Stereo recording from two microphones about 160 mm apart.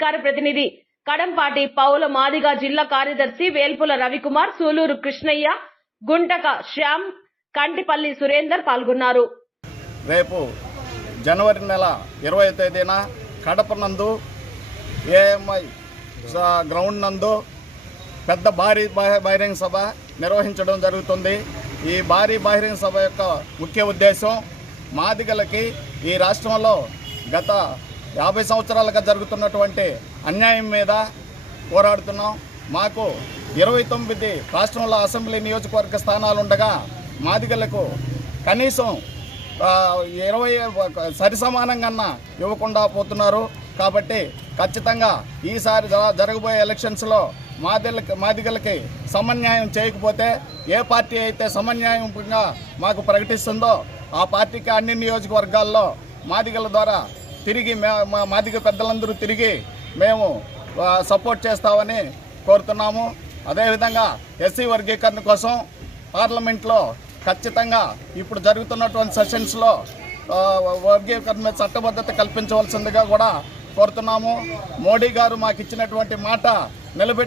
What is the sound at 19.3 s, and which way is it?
A man's voice, 40° left (ahead or behind).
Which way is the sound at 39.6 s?
40° left (ahead or behind).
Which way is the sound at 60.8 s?
35° left (ahead or behind).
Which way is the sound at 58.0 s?
35° left (ahead or behind).